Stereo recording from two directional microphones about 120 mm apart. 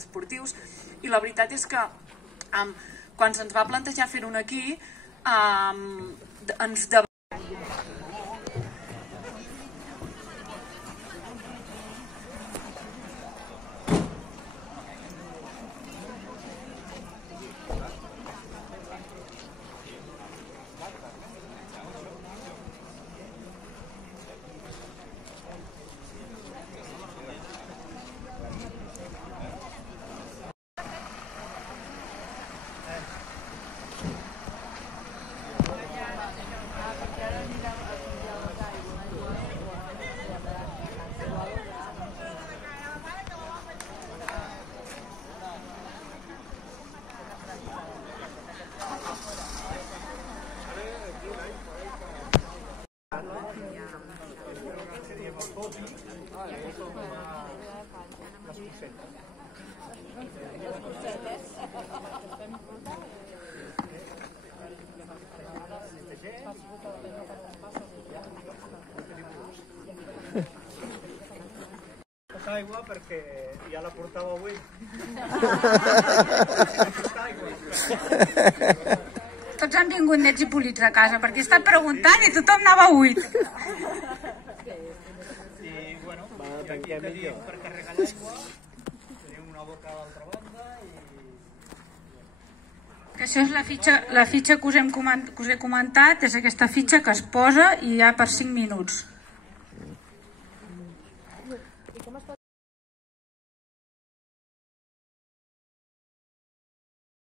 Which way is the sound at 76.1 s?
20° right (ahead or behind).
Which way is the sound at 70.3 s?
10° right (ahead or behind).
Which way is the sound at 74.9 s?
10° right (ahead or behind).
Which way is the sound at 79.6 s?
35° right (ahead or behind).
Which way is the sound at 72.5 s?
10° right (ahead or behind).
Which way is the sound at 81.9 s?
20° right (ahead or behind).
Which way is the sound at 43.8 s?
5° right (ahead or behind).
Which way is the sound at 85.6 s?
20° right (ahead or behind).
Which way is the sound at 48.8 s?
5° right (ahead or behind).